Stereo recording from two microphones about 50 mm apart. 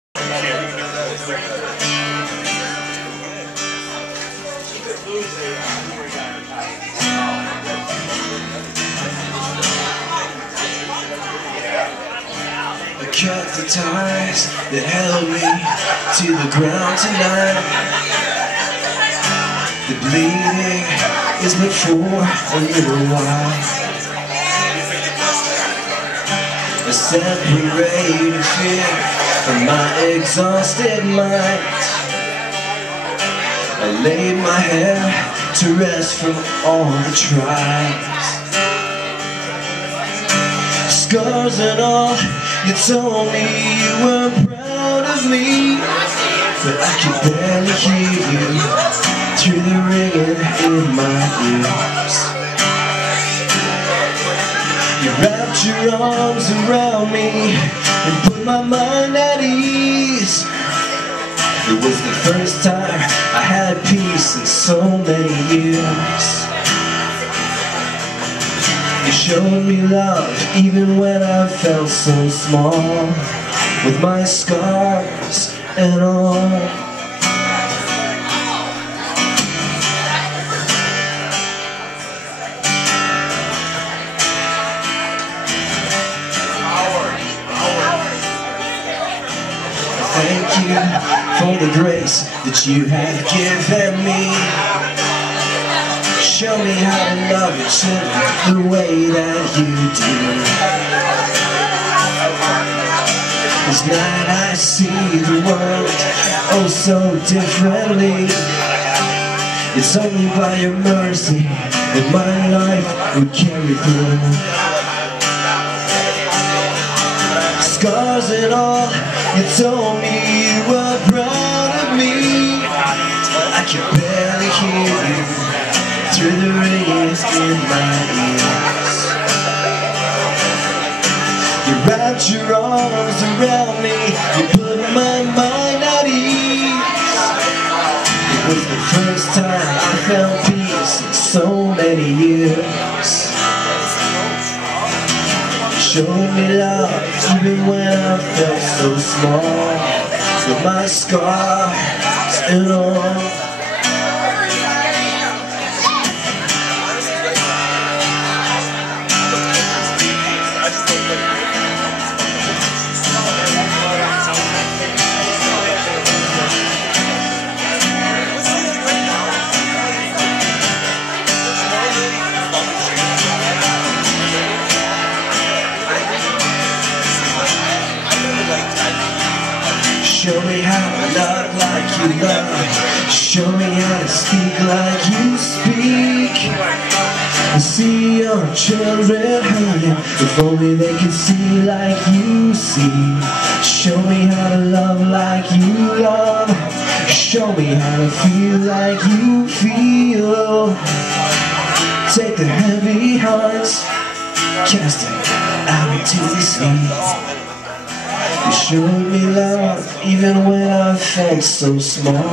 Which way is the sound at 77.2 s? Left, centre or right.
Centre.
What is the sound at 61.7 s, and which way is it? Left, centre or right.
Music, centre.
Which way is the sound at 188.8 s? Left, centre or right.
Centre.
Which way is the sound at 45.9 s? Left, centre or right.
Centre.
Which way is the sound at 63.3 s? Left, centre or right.
Centre.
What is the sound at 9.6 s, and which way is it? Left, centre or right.
Music, centre.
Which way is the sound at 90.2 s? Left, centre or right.
Centre.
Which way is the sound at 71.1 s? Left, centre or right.
Centre.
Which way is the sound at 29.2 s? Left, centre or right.
Right.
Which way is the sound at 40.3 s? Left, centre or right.
Centre.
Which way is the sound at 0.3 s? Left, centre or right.
Centre.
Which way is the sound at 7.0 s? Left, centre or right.
Centre.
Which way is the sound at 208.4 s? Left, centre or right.
Centre.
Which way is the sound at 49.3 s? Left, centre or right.
Centre.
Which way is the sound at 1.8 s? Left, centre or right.
Centre.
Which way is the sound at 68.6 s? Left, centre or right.
Centre.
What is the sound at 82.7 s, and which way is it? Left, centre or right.
Music, centre.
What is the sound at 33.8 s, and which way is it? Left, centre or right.
Music, centre.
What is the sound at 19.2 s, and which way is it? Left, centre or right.
Music, centre.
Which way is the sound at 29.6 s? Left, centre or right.
Centre.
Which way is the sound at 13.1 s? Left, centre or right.
Centre.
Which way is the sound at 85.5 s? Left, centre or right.
Centre.